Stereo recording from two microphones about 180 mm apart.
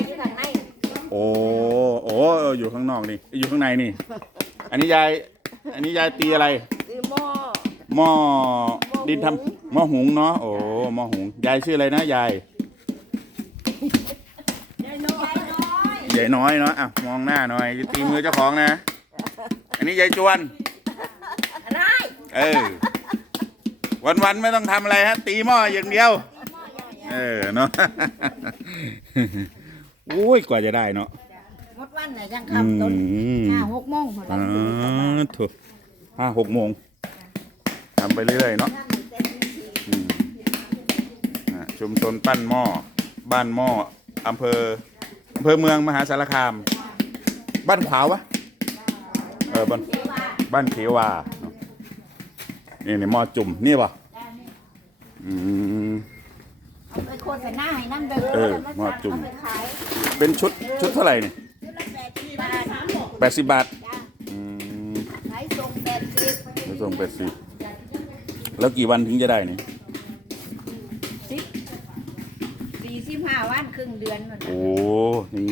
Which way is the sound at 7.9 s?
10° right (ahead or behind).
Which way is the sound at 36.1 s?
30° right (ahead or behind).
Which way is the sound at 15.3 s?
60° right (ahead or behind).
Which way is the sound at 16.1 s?
20° right (ahead or behind).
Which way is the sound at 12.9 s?
25° right (ahead or behind).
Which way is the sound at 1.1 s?
15° right (ahead or behind).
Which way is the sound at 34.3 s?
60° right (ahead or behind).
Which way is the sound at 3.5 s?
10° right (ahead or behind).